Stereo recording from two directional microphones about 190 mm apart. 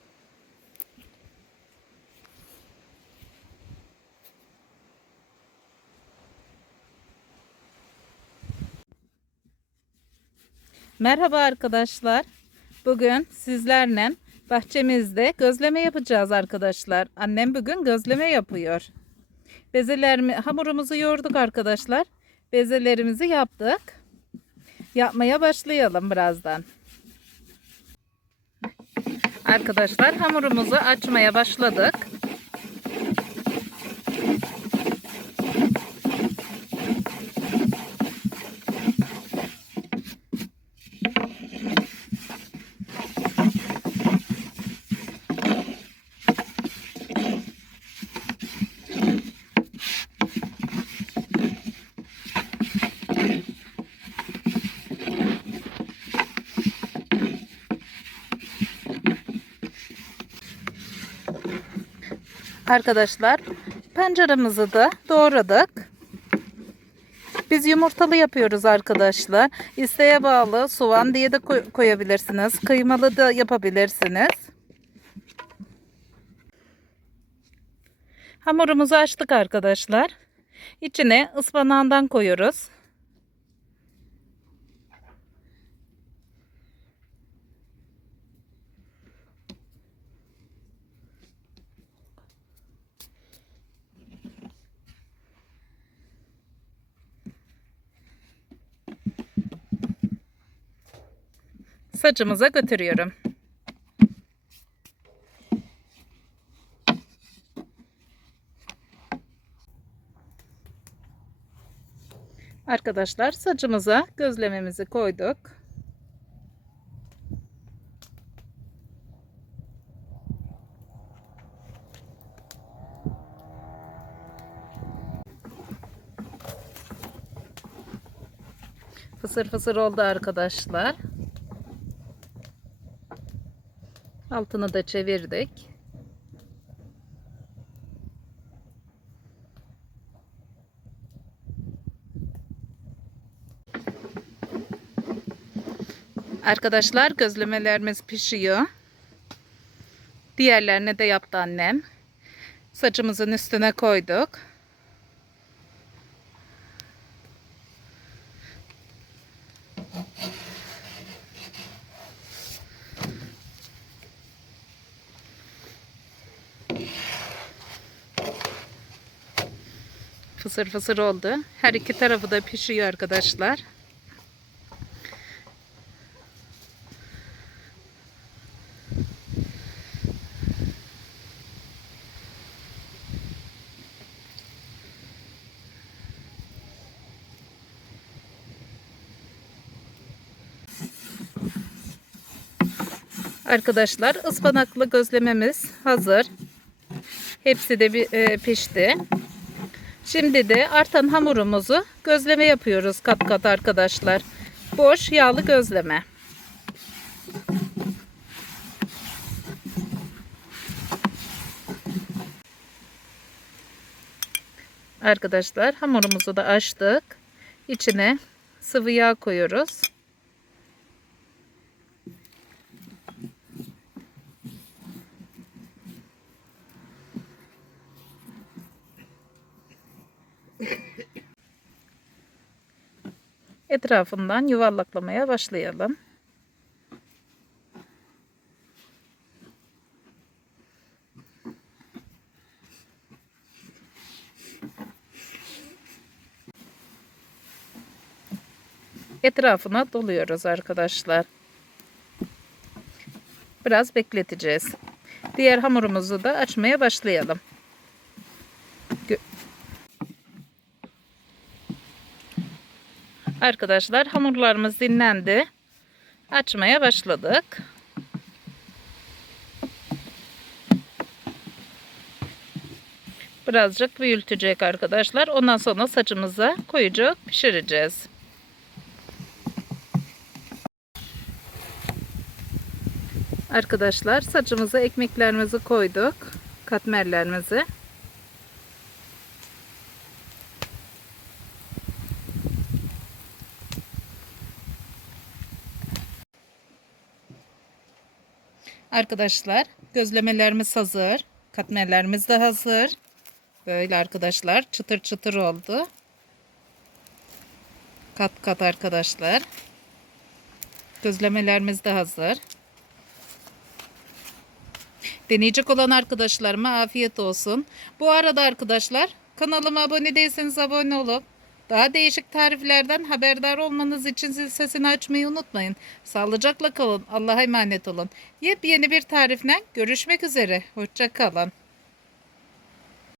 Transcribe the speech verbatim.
Merhaba arkadaşlar. Bugün sizlerle bahçemizde gözleme yapacağız arkadaşlar. Annem bugün gözleme yapıyor. Bezelerimi, hamurumuzu yoğurduk arkadaşlar. Bezelerimizi yaptık. Yapmaya başlayalım birazdan. Arkadaşlar hamurumuzu açmaya başladık. Arkadaşlar pancarımızı da doğradık. Biz yumurtalı yapıyoruz arkadaşlar. İsteğe bağlı soğan diye de koy koyabilirsiniz. Kıymalı da yapabilirsiniz. Hamurumuzu açtık arkadaşlar. İçine ıspanağından koyuyoruz. Saçımıza götürüyorum. Arkadaşlar saçımıza gözlememizi koyduk. Fısır fısır oldu arkadaşlar. Altını da çevirdik. Arkadaşlar gözlemelerimiz pişiyor. Diğerlerini de yaptı annem. Saçımızın üstüne koyduk. Fısır fısır oldu. Her iki tarafı da pişiyor arkadaşlar. Arkadaşlar, ıspanaklı gözlememiz hazır. Hepsi de bir, e, pişti. Şimdi de artan hamurumuzu gözleme yapıyoruz kat kat arkadaşlar. Boş yağlı gözleme. Arkadaşlar, hamurumuzu da açtık. İçine sıvı yağ koyuyoruz. Etrafından yuvarlaklamaya başlayalım. Etrafına doluyoruz arkadaşlar. Biraz bekleteceğiz. Diğer hamurumuzu da açmaya başlayalım. Arkadaşlar, hamurlarımız dinlendi. Açmaya başladık. Birazcık büyütecek arkadaşlar. Ondan sonra saçımıza koyacak, pişireceğiz. Arkadaşlar, saçımıza ekmeklerimizi koyduk. Katmerlerimizi. Arkadaşlar, gözlemelerimiz hazır. Katmerlerimiz de hazır. Böyle arkadaşlar, çıtır çıtır oldu. Kat kat arkadaşlar. Gözlemelerimiz de hazır. Deneyecek olan arkadaşlarıma afiyet olsun. Bu arada arkadaşlar, kanalıma abone değilseniz abone olup daha değişik tariflerden haberdar olmanız için zil sesini açmayı unutmayın. Sağlıcakla kalın. Allah'a emanet olun. Yepyeni bir tarifle görüşmek üzere. Hoşça kalın.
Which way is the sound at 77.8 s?
5° right (ahead or behind).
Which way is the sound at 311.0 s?
40° right (ahead or behind).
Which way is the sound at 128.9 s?
5° left (ahead or behind).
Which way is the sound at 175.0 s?
Centre (ahead or behind).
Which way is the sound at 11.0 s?
10° left (ahead or behind).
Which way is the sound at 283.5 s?
10° left (ahead or behind).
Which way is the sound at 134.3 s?
5° left (ahead or behind).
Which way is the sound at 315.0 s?
45° right (ahead or behind).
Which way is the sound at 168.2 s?
10° left (ahead or behind).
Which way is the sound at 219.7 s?
15° left (ahead or behind).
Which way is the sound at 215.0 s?
Centre (ahead or behind).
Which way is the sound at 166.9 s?
15° left (ahead or behind).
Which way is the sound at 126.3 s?
Centre (ahead or behind).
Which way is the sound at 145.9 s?
5° right (ahead or behind).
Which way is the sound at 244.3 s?
45° right (ahead or behind).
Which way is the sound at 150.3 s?
5° right (ahead or behind).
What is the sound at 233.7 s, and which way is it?
Speech, centre (ahead or behind).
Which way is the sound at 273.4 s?
5° left (ahead or behind).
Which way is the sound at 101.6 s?
Centre (ahead or behind).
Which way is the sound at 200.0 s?
Centre (ahead or behind).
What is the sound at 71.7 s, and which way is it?
Speech, 10° left (ahead or behind).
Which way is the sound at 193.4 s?
Centre (ahead or behind).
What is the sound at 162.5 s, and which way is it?
Vehicle, 25° left (ahead or behind).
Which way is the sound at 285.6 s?
10° left (ahead or behind).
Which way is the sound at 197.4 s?
Centre (ahead or behind).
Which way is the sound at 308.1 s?
40° right (ahead or behind).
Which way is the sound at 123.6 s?
40° right (ahead or behind).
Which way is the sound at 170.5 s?
Centre (ahead or behind).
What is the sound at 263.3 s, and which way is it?
Speech, centre (ahead or behind).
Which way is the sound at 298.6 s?
45° right (ahead or behind).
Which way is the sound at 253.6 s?
Centre (ahead or behind).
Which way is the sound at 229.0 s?
50° right (ahead or behind).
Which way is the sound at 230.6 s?
45° right (ahead or behind).